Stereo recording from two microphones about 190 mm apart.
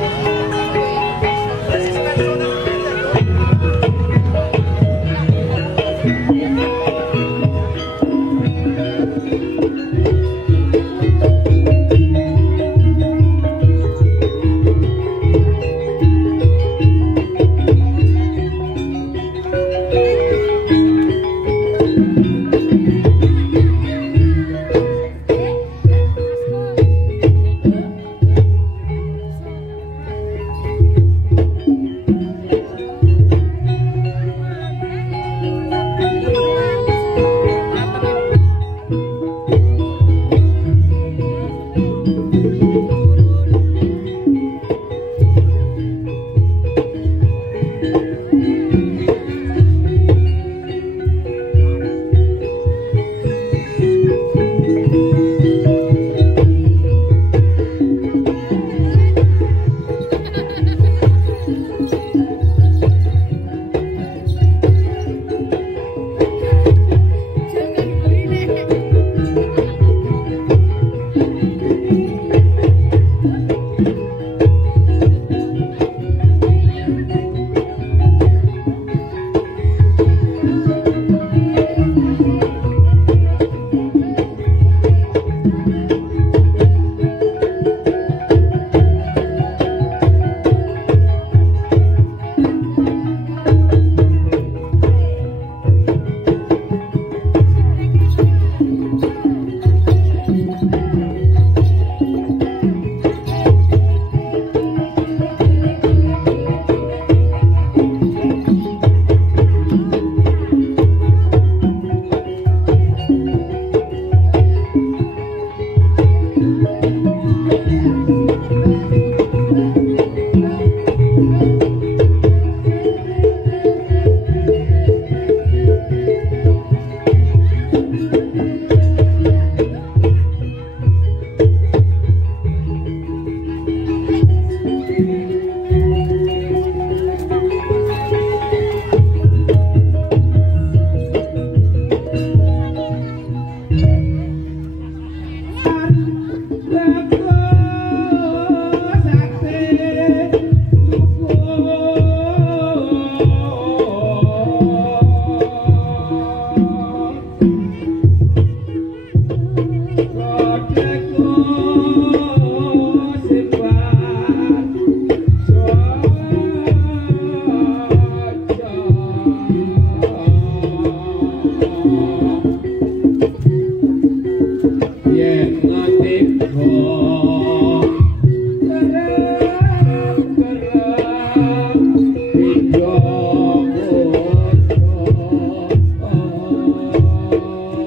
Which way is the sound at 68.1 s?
55° left (ahead or behind).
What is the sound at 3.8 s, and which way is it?
Music, 15° left (ahead or behind).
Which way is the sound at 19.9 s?
50° left (ahead or behind).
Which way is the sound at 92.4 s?
55° left (ahead or behind).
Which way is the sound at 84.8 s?
55° left (ahead or behind).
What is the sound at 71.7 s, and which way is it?
Music, 55° left (ahead or behind).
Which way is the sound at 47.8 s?
50° left (ahead or behind).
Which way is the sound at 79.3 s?
55° left (ahead or behind).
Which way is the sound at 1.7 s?
15° left (ahead or behind).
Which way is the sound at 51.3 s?
50° left (ahead or behind).